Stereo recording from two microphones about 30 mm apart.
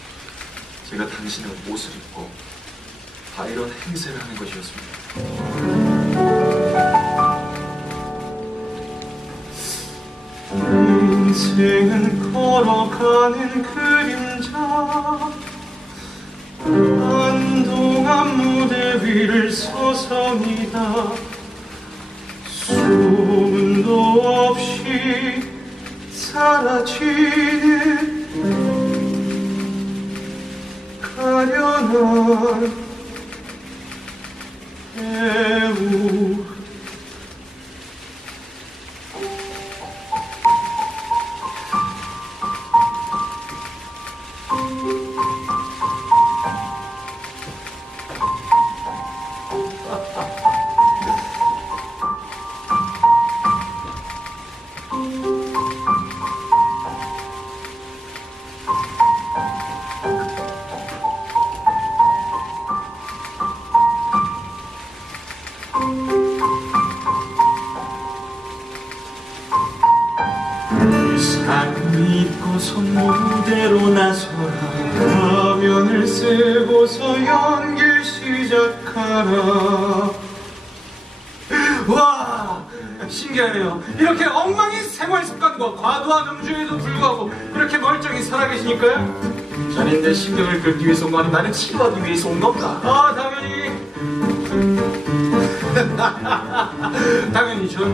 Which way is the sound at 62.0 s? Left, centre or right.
Centre.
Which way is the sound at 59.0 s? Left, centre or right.
Left.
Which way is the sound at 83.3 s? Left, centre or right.
Centre.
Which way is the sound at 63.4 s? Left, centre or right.
Centre.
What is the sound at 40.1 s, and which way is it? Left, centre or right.
Music, centre.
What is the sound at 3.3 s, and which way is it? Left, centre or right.
Music, centre.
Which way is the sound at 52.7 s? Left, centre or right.
Centre.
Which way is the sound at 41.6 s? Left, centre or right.
Centre.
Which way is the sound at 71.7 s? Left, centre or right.
Centre.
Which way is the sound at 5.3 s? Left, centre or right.
Centre.